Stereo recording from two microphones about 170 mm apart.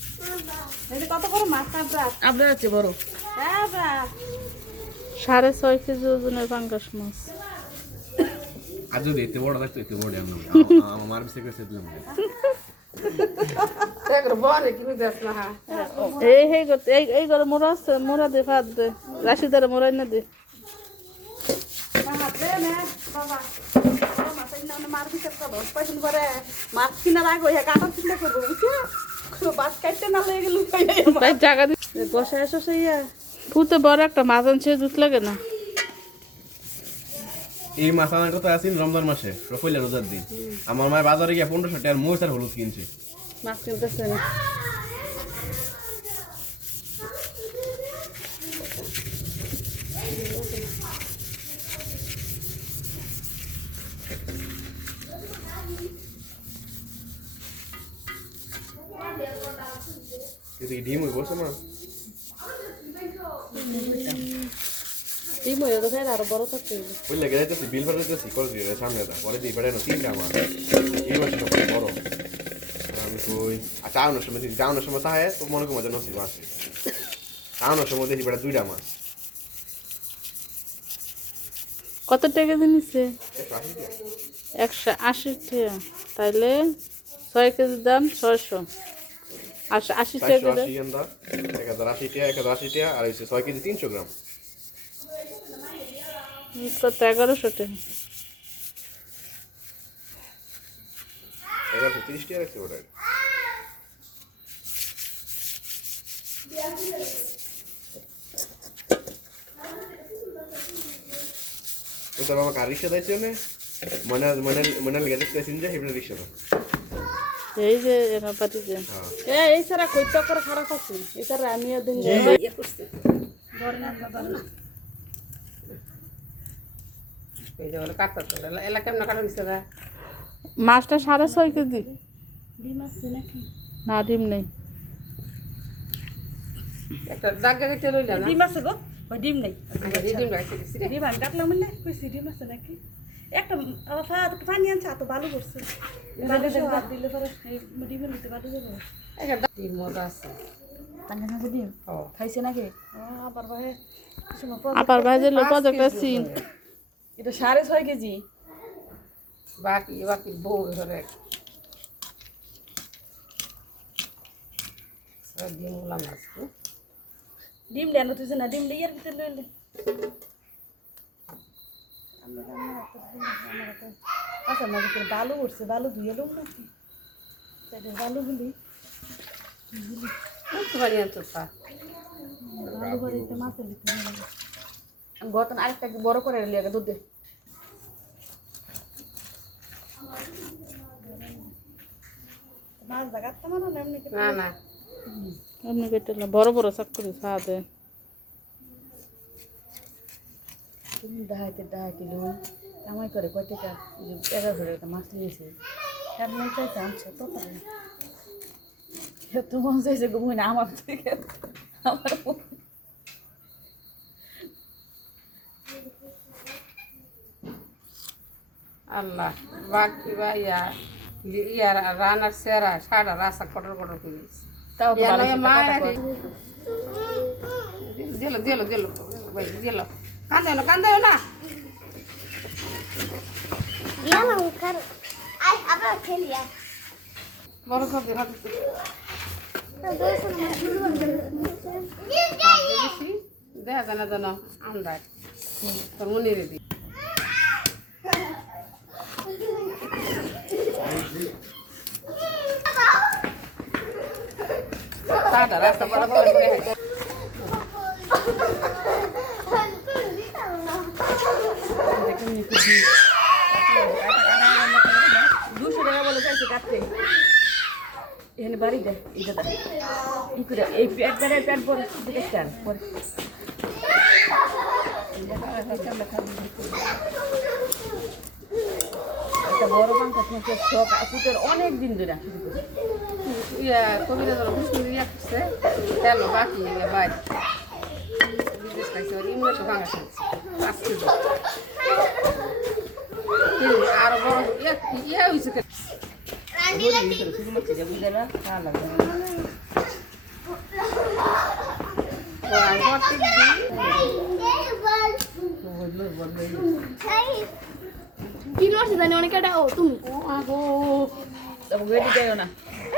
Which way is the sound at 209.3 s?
50° right (ahead or behind).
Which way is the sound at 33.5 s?
5° right (ahead or behind).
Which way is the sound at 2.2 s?
70° right (ahead or behind).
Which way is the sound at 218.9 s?
15° right (ahead or behind).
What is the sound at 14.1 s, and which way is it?
A woman's voice, 20° right (ahead or behind).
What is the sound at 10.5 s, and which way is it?
Speech, 5° right (ahead or behind).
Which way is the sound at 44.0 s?
5° right (ahead or behind).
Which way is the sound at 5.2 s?
10° left (ahead or behind).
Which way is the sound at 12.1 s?
10° right (ahead or behind).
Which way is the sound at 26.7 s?
5° right (ahead or behind).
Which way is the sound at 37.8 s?
45° right (ahead or behind).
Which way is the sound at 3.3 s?
15° right (ahead or behind).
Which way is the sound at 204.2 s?
70° left (ahead or behind).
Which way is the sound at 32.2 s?
10° right (ahead or behind).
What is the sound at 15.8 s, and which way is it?
Speech, 5° left (ahead or behind).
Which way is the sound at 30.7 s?
5° left (ahead or behind).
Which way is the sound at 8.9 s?
65° right (ahead or behind).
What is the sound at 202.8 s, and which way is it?
A woman's voice, 45° right (ahead or behind).